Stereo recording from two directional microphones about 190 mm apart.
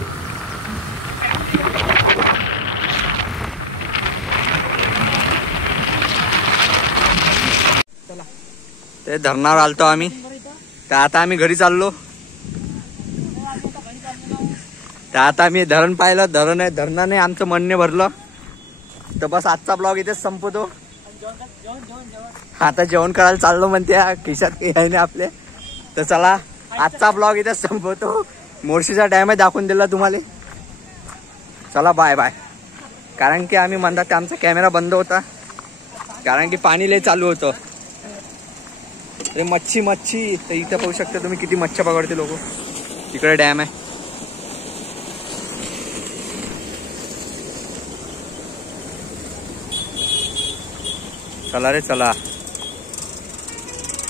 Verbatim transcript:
ते धरणावर आलतो आम्ही, तर आता आम्ही घरी चाललो. तर आता आम्ही धरण पाहिलं, धरण आहे, धरणाने आमचं म्हणणे भरलं. तर बस आजचा ब्लॉग इथेच संपवतो. आता जेवण करायला चाललो म्हणते, खिशात काही आहे नाही आपले. तर चला आजचा ब्लॉग इथेच संपवतो. मोर्शीचा डॅम आहे दाखवून दिला तुम्हाला. चला बाय बाय. कारण की आम्ही म्हणतात आमचा कॅमेरा बंद होता, कारण की पाणी लय चालू होतं. अरे मच्छी मच्छी, तर इथं पाहू शकता तुम्ही किती मच्छी पकडते लोक. इकडे डॅम आहे. चला रे चला.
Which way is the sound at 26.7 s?
15° right (ahead or behind).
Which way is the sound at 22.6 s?
10° right (ahead or behind).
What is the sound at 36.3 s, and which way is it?
Speech, 25° right (ahead or behind).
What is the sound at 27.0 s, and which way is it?
Speech, 5° right (ahead or behind).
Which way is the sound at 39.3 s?
35° right (ahead or behind).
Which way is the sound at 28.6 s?
10° left (ahead or behind).